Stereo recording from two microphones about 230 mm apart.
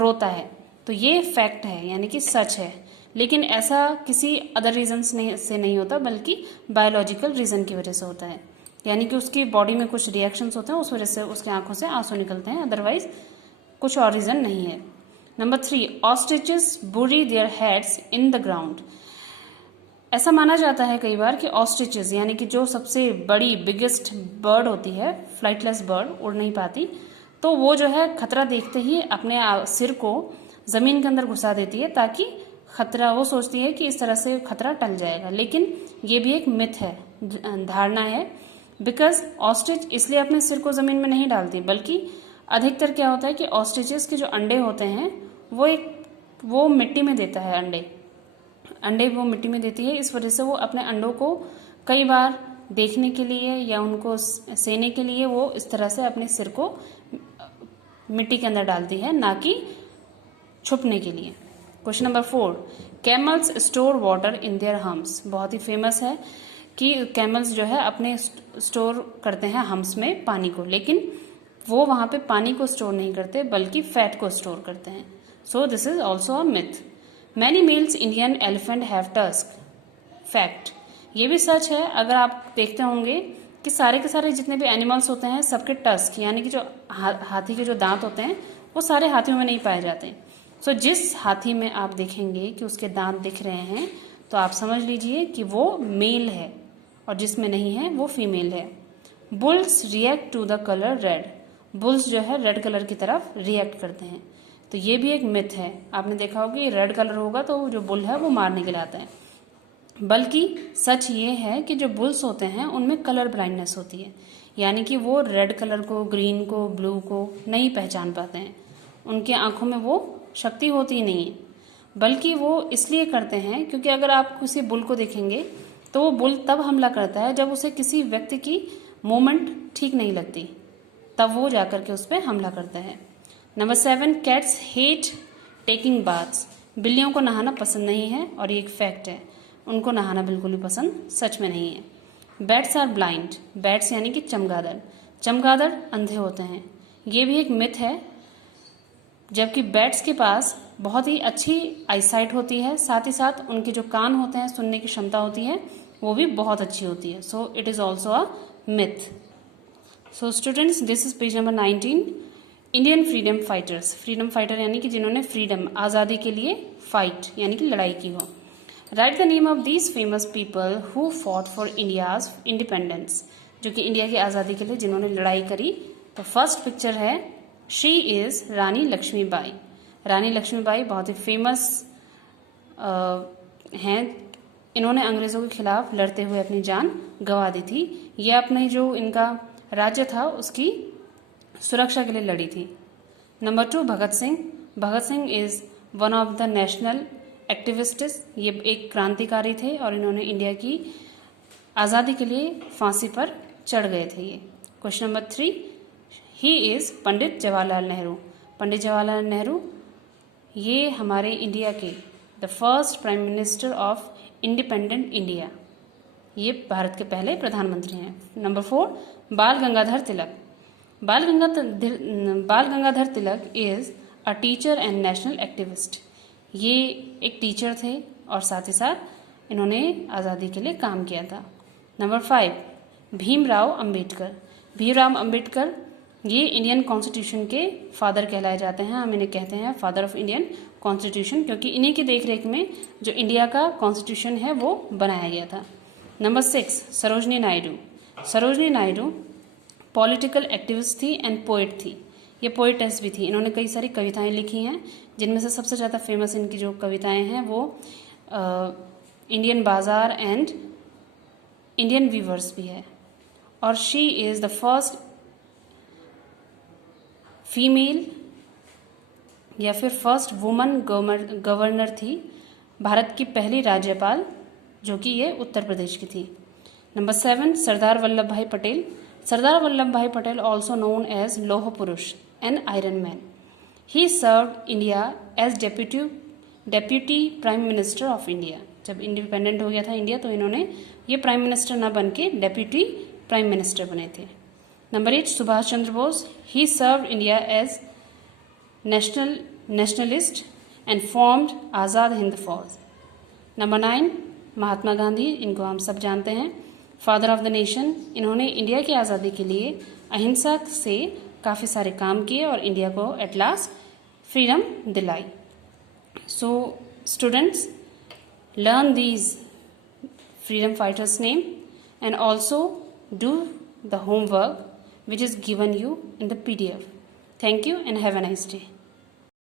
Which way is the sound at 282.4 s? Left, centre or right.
Centre.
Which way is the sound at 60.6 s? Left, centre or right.
Centre.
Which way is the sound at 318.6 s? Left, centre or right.
Centre.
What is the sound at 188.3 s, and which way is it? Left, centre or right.
A woman's voice, centre.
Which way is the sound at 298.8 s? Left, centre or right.
Centre.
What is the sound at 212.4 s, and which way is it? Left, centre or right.
A woman's voice, centre.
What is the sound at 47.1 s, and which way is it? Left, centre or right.
A woman's voice, centre.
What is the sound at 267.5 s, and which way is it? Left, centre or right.
A woman's voice, centre.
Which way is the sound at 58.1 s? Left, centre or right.
Centre.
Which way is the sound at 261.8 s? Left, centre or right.
Centre.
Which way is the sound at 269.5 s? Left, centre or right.
Centre.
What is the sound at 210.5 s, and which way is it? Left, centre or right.
A woman's voice, centre.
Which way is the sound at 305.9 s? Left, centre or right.
Centre.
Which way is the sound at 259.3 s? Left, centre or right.
Centre.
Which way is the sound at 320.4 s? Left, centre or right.
Centre.